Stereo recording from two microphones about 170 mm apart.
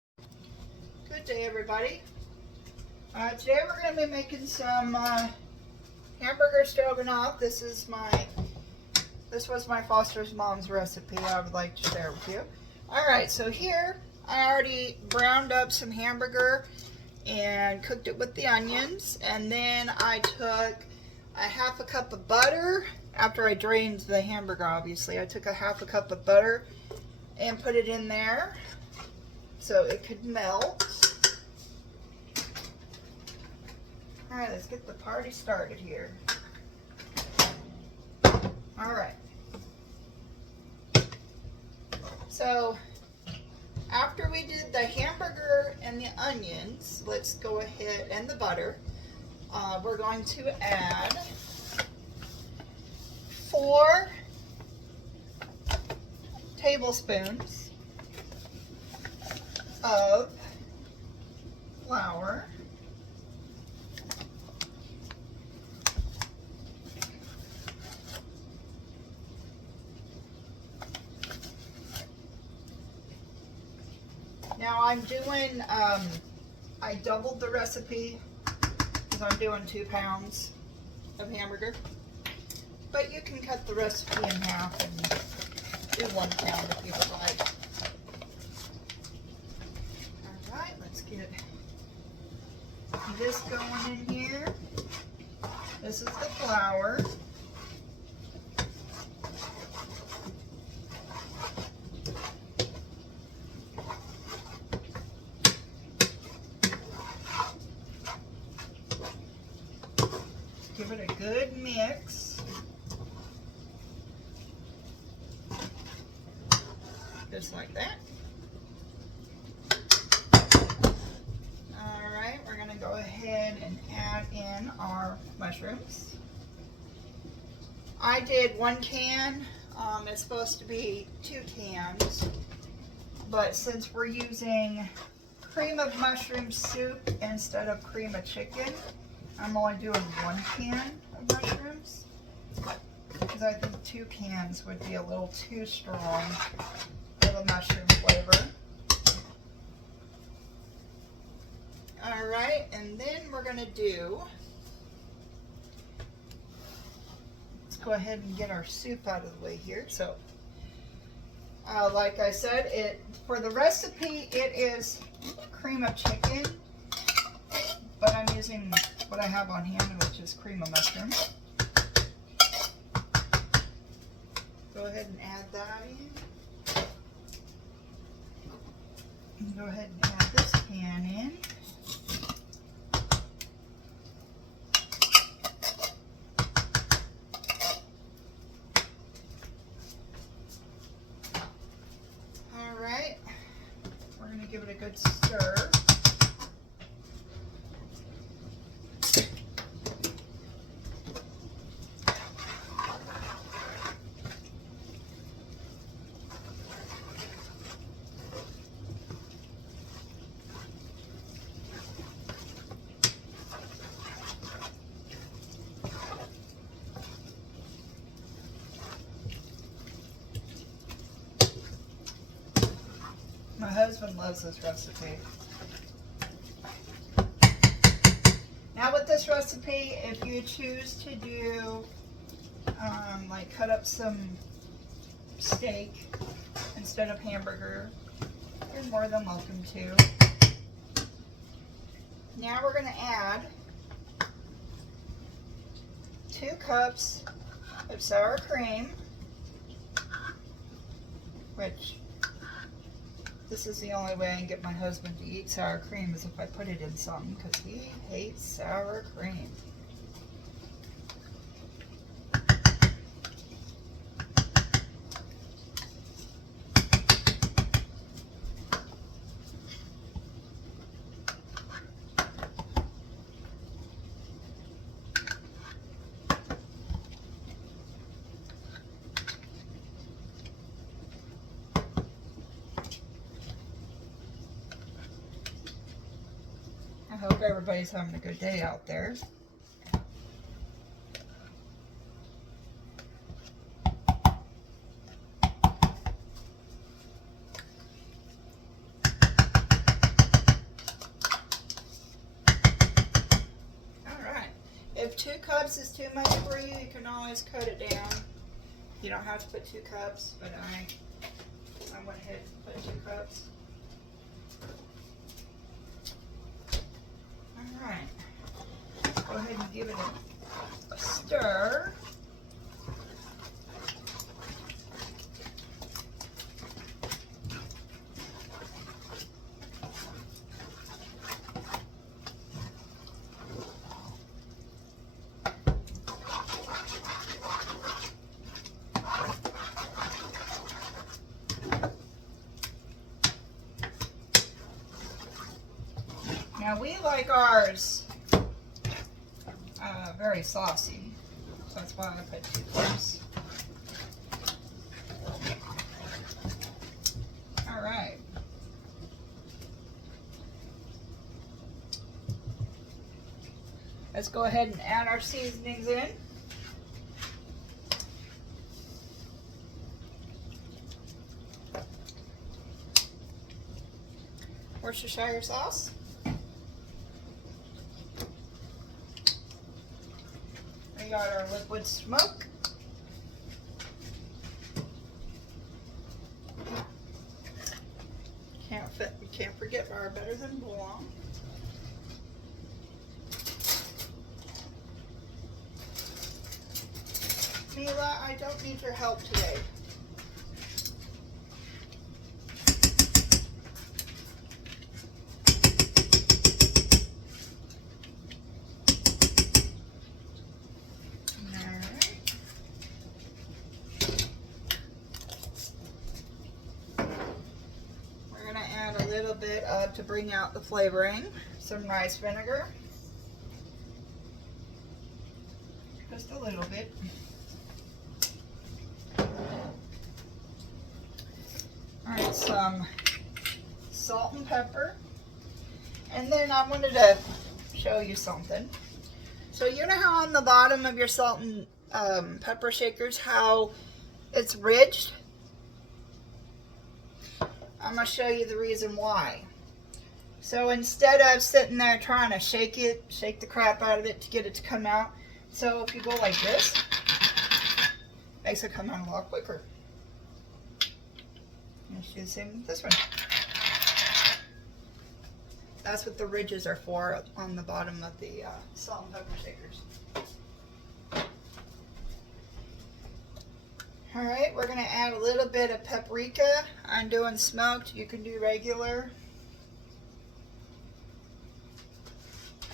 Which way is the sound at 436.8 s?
20° right (ahead or behind).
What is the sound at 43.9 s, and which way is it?
A woman's voice, 30° right (ahead or behind).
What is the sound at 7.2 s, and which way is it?
A woman's voice, 20° right (ahead or behind).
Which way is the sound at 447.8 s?
25° right (ahead or behind).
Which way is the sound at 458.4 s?
25° right (ahead or behind).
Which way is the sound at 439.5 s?
30° right (ahead or behind).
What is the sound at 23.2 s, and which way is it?
A woman's voice, 25° right (ahead or behind).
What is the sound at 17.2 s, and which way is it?
A woman's voice, 25° right (ahead or behind).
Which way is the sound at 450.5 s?
20° right (ahead or behind).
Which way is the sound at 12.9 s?
20° right (ahead or behind).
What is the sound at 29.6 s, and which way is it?
A woman's voice, 20° right (ahead or behind).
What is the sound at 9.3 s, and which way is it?
A woman's voice, 25° right (ahead or behind).